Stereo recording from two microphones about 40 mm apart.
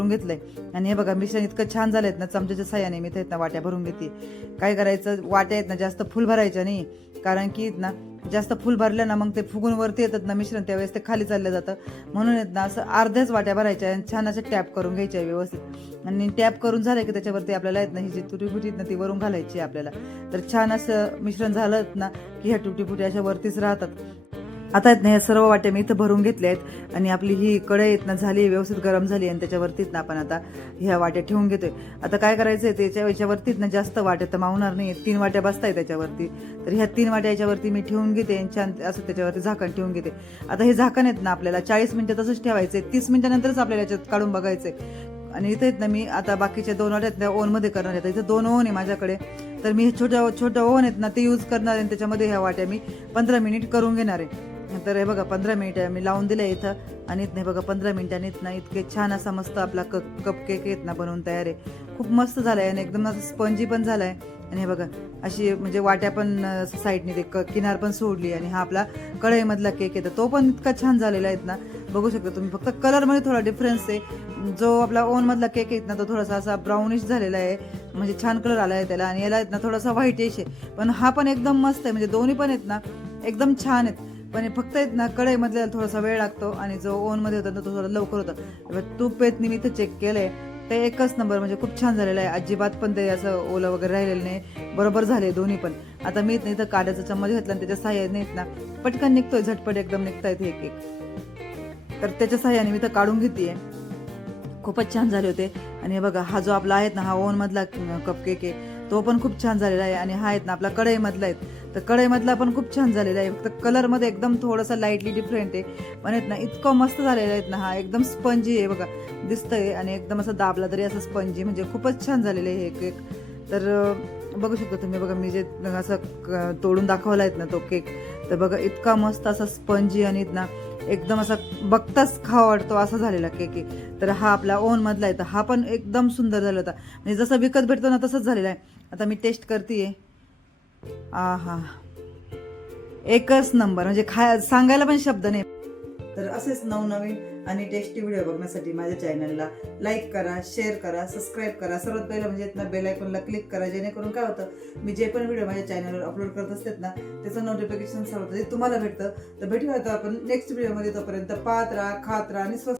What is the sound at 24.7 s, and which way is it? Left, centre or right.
A woman's voice, left.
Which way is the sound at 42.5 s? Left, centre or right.
Centre.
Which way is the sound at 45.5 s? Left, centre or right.
Centre.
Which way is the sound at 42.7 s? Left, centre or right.
Centre.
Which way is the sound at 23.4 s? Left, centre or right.
Left.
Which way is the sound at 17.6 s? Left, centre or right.
Centre.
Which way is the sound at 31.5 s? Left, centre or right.
Centre.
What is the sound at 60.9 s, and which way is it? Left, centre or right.
Speech, centre.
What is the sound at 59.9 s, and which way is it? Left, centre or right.
Speech, left.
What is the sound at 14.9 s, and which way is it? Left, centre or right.
Speech, left.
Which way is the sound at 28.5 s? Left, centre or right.
Centre.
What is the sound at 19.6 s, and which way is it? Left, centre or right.
Speech, left.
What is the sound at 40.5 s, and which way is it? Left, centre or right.
Speech, left.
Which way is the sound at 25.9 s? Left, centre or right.
Left.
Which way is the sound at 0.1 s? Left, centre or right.
Left.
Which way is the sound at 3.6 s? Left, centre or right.
Centre.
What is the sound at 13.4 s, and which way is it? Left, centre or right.
Speech, left.